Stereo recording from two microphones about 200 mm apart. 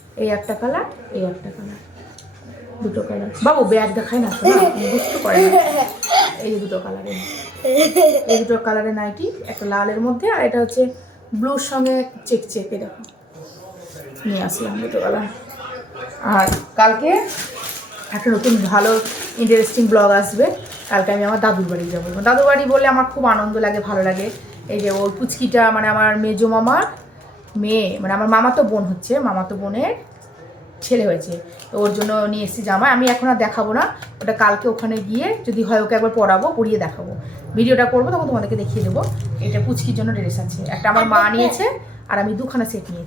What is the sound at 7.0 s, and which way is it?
Speech, 35° right (ahead or behind).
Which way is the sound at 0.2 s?
10° left (ahead or behind).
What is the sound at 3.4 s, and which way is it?
A woman's voice, 10° left (ahead or behind).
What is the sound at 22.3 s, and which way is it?
Speech, 5° left (ahead or behind).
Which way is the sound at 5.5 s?
25° right (ahead or behind).